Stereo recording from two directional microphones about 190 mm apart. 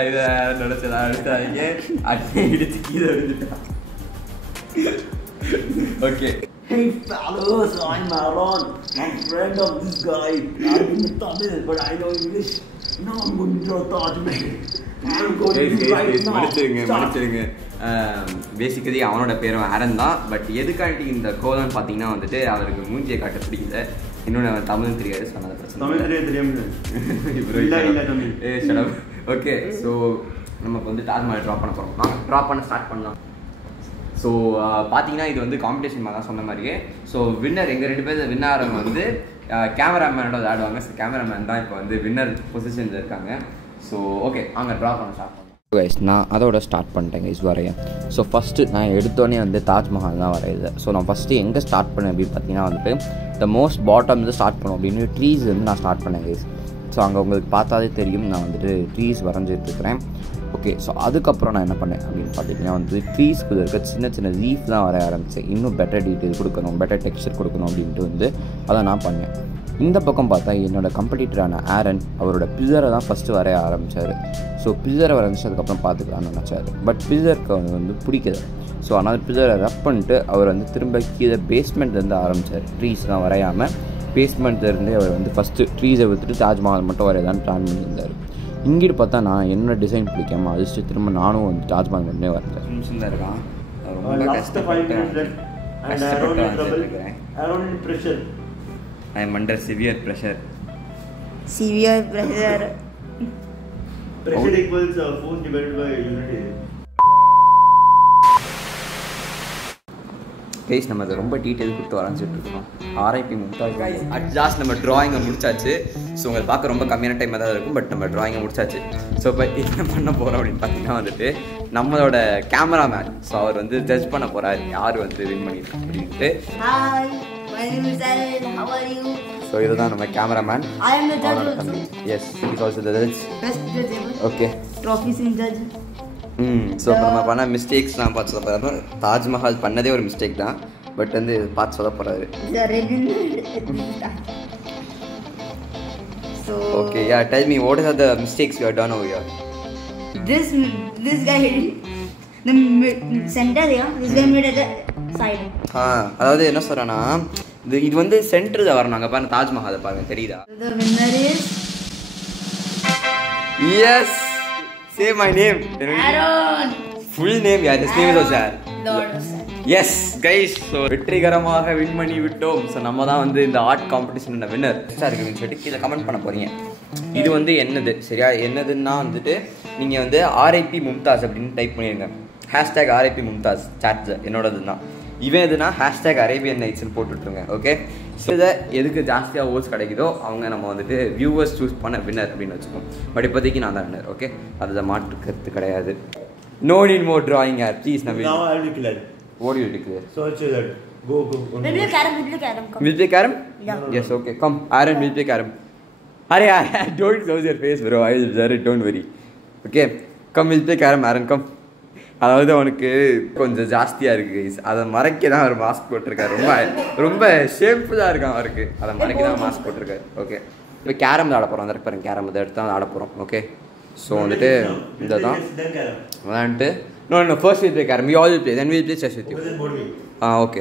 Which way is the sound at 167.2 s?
Centre (ahead or behind).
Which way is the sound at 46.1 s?
35° right (ahead or behind).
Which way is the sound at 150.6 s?
20° right (ahead or behind).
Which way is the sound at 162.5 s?
Centre (ahead or behind).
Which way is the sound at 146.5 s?
Centre (ahead or behind).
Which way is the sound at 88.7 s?
20° right (ahead or behind).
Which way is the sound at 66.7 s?
20° right (ahead or behind).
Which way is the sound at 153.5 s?
35° right (ahead or behind).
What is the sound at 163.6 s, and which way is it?
Speech, 5° left (ahead or behind).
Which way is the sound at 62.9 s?
15° right (ahead or behind).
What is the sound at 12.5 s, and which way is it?
Cricket, centre (ahead or behind).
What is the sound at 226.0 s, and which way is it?
A man's voice, centre (ahead or behind).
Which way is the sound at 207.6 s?
15° left (ahead or behind).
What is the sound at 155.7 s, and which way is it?
A man's voice, 10° left (ahead or behind).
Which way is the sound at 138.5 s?
20° left (ahead or behind).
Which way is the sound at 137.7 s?
10° left (ahead or behind).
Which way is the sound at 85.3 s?
25° right (ahead or behind).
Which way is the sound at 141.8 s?
Centre (ahead or behind).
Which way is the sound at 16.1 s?
Centre (ahead or behind).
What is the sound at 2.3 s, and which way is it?
A man's voice, 15° left (ahead or behind).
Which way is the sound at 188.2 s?
Centre (ahead or behind).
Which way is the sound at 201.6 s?
Centre (ahead or behind).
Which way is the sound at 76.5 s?
20° right (ahead or behind).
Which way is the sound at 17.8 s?
Centre (ahead or behind).